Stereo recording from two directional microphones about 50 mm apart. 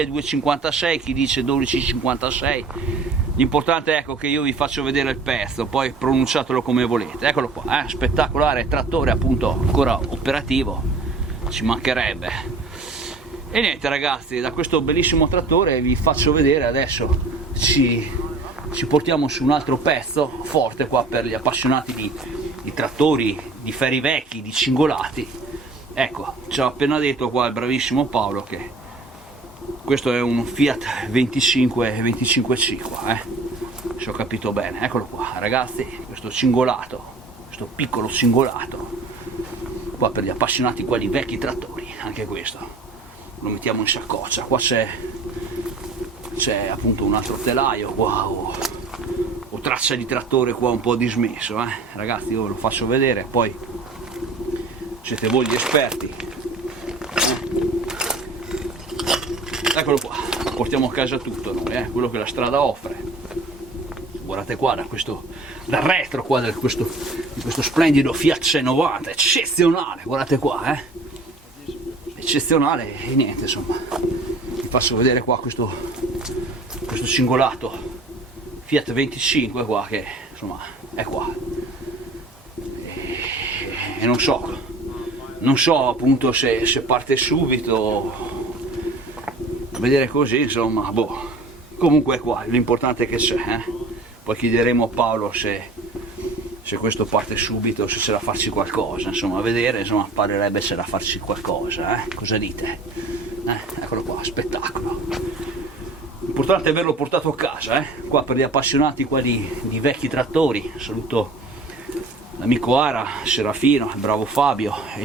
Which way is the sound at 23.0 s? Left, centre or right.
Right.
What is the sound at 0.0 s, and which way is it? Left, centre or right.
Speech, centre.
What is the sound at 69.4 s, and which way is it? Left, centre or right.
Speech, centre.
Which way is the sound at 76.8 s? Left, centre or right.
Centre.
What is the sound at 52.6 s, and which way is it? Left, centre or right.
Speech, right.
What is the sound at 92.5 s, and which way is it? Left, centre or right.
Speech, right.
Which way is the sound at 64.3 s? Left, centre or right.
Centre.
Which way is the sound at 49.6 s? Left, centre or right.
Right.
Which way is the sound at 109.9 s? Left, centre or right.
Centre.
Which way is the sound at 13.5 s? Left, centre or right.
Centre.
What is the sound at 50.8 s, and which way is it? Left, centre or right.
Speech, centre.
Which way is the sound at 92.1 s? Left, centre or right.
Centre.